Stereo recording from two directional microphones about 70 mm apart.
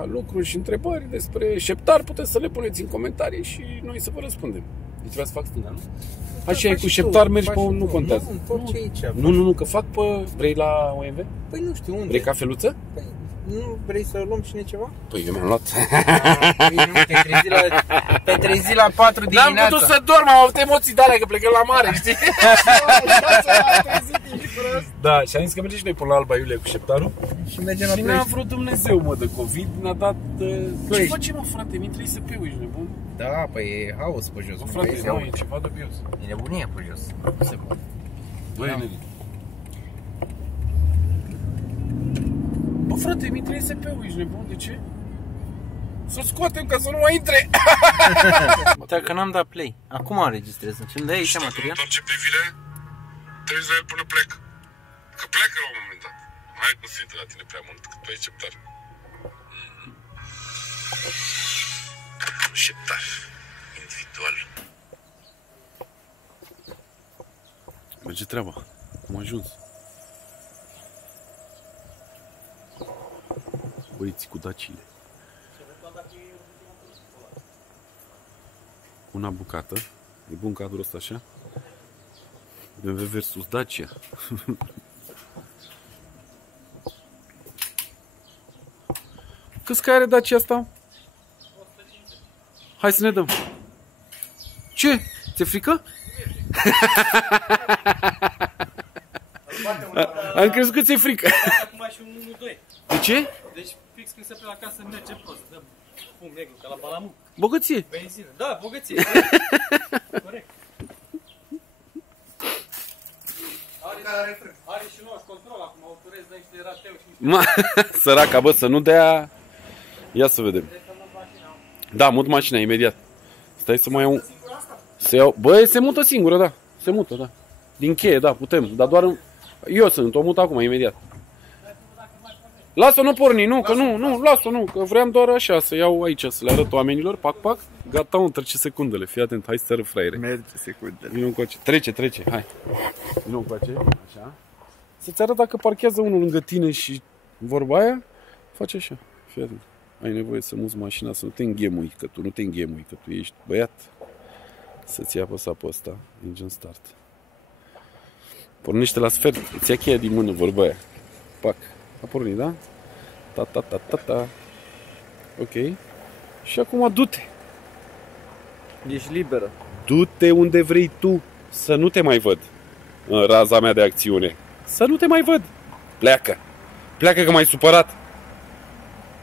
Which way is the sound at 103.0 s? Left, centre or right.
Centre.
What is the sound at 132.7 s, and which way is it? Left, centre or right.
Speech, centre.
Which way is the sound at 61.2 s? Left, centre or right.
Centre.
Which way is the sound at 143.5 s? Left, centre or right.
Left.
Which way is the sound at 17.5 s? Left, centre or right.
Right.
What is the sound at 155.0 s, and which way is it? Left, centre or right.
Speech, left.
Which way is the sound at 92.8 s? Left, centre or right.
Centre.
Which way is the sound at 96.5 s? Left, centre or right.
Centre.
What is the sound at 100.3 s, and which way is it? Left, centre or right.
A man's voice, centre.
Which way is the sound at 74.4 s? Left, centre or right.
Centre.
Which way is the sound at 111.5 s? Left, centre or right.
Right.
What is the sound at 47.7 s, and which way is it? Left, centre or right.
A man's voice, centre.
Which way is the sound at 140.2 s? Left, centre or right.
Right.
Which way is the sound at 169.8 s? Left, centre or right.
Left.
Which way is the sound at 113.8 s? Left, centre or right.
Right.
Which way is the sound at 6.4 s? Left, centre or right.
Centre.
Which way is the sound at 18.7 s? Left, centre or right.
Left.